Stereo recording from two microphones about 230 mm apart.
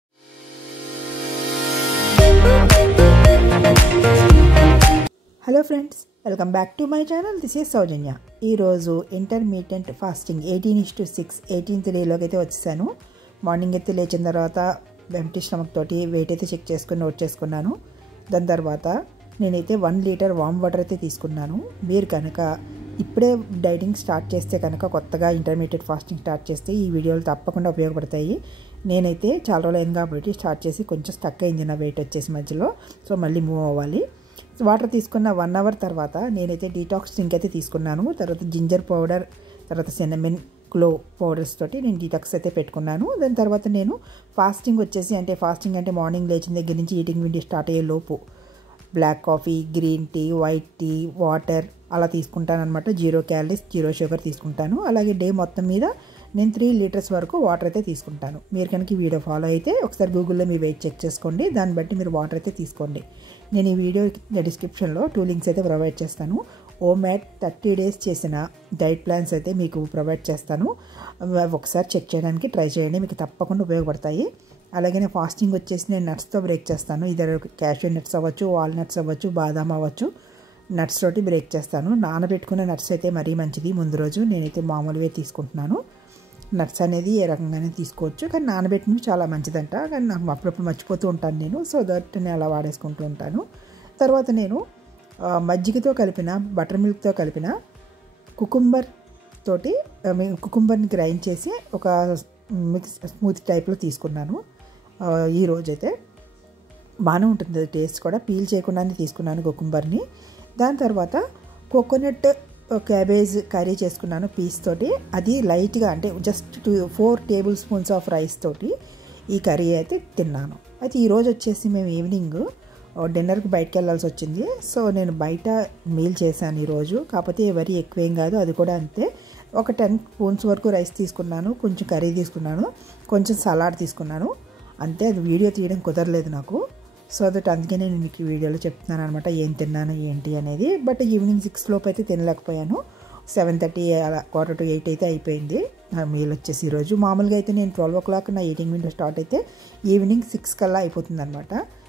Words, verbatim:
Hello friends, welcome back to my channel. This is సౌజన్య. ఈరోజు intermediate fasting eighteen is to six eighteenth డేలోకి అయితే వచ్చేసాను. Morning అయితే లేచిన తర్వాత ఎంప్టీ స్టమక్ తోటి వెయిట్ అయితే చెక్ చేసుకుని నోట్ చేసుకున్నాను. దాని తర్వాత నేనైతే వన్ లీటర్ వామ్ వాటర్ అయితే తీసుకున్నాను. మీరు కనుక ఇప్పుడే డైటింగ్ స్టార్ట్ చేస్తే కనుక, కొత్తగా ఇంటర్మీడియట్ ఫాస్టింగ్ స్టార్ట్ చేస్తే ఈ వీడియోలు తప్పకుండా ఉపయోగపడతాయి. నేనైతే చాలా రోజులు అయింది కాబట్టి స్టార్ట్ చేసి కొంచెం స్టక్ అయింది నా వెయిట్ వచ్చేసి మధ్యలో. సో మళ్ళీ మూవ్ అవ్వాలి. వాటర్ తీసుకున్న వన్ అవర్ తర్వాత నేనైతే డీటాక్స్ డ్రింక్ అయితే తీసుకున్నాను. తర్వాత జింజర్ పౌడర్, తర్వాత సిన్నమిన్, క్లో పౌడర్స్ తోటి నేను డీటాక్స్ అయితే పెట్టుకున్నాను. దాని తర్వాత నేను ఫాస్టింగ్ వచ్చేసి అంటే ఫాస్టింగ్ అంటే మార్నింగ్ లేచిన దగ్గర నుంచి ఈటింగ్ వీడియో స్టార్ట్ అయ్యే లోపు black coffee, green tea, white tea, water అలా తీసుకుంటాను అనమాట. జీరో క్యాలరీస్, జీరో షుగర్ తీసుకుంటాను. అలాగే డే మొత్తం మీద నేను త్రీ లీటర్స్ వరకు వాటర్ అయితే తీసుకుంటాను. మీరు కనుక ఈ వీడియో ఫాలో అయితే ఒకసారి గూగుల్లో మీ వెయిట్ చెక్ చేసుకోండి. దాన్ని బట్టి మీరు వాటర్ అయితే తీసుకోండి. నేను ఈ వీడియో డిస్క్రిప్షన్లో టూ లింక్స్ అయితే ప్రొవైడ్ చేస్తాను. ఓమాట్ థర్టీ డేస్ చేసిన డైట్ ప్లాన్స్ అయితే మీకు ప్రొవైడ్ చేస్తాను. ఒకసారి చెక్ చేయడానికి ట్రై చేయండి, మీకు తప్పకుండా ఉపయోగపడతాయి. అలాగే నేను ఫాస్టింగ్ వచ్చేసి నేను నట్స్తో బ్రేక్ చేస్తాను. ఇద్దరు క్యాష్యూ నట్స్ అవ్వచ్చు, వాల్నట్స్ అవ్వచ్చు, బాదాం అవ్వచ్చు, నట్స్ తోటి బ్రేక్ చేస్తాను. నానబెట్టుకున్న నట్స్ అయితే మరీ మంచిది. ముందు రోజు నేనైతే మామూలుగా తీసుకుంటున్నాను. నట్స్ అనేది ఏ రకంగానే తీసుకోవచ్చు, కానీ నానబెట్టినవి చాలా మంచిదంట. కానీ నాకు అప్పుడప్పుడు మర్చిపోతూ ఉంటాను నేను. సో దట్ నేను అలా వాడేసుకుంటూ ఉంటాను. తర్వాత నేను మజ్జిగతో కలిపిన, బటర్ మిల్క్తో కలిపిన కుకుంబర్ తోటి కుకుంబర్ని గ్రైండ్ చేసి ఒక మిక్స్ స్మూత్ టైప్లో తీసుకున్నాను. ఈరోజైతే బాగానే ఉంటుంది టేస్ట్ కూడా. పీల్ చేయకుండానే తీసుకున్నాను కుకుంబర్ని. దాని తర్వాత కోకోనట్ క్యాబేజ్ కర్రీ చేసుకున్నాను పీస్ తోటి. అది లైట్గా అంటే just two four table spoons of rice తోటి ఈ కర్రీ అయితే తిన్నాను. అయితే ఈరోజు వచ్చేసి మేము ఈవినింగ్ డిన్నర్కి బయటకు వెళ్ళాల్సి వచ్చింది. సో నేను బయట మీల్ చేశాను ఈరోజు. కాకపోతే ఎవరి ఎక్కువేం కాదు, అది కూడా అంతే. ఒక టెన్ స్పూన్స్ వరకు రైస్ తీసుకున్నాను, కొంచెం కర్రీ తీసుకున్నాను, కొంచెం సలాడ్ తీసుకున్నాను, అంతే. అది వీడియో తీయడం కుదరలేదు నాకు. సో దట్ అందుకే నేను మీకు ఈ వీడియోలో చెప్తున్నాను అనమాట ఏం తిన్నాను ఏంటి అనేది. బట్ ఈవినింగ్ సిక్స్ లోపు అయితే తినలేకపోయాను. సెవెన్ థర్టీ అలా క్వార్టర్ టు ఎయిట్ అయితే అయిపోయింది నా మీల్ వచ్చేసి ఈరోజు. మామూలుగా అయితే నేను ట్వెల్వ్ ఓ క్లాక్ నా ఈటింగ్ విండో స్టార్ట్ అయితే ఈవినింగ్ సిక్స్ కల్లా అయిపోతుంది అనమాట.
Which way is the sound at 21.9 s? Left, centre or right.
Centre.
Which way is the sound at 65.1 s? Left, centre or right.
Centre.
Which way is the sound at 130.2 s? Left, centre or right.
Centre.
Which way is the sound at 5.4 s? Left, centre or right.
Centre.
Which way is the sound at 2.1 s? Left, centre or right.
Centre.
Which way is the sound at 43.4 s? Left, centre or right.
Centre.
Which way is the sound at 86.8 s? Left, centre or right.
Centre.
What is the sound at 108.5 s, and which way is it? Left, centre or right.
A woman's voice, centre.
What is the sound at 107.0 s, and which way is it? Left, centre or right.
Speech, centre.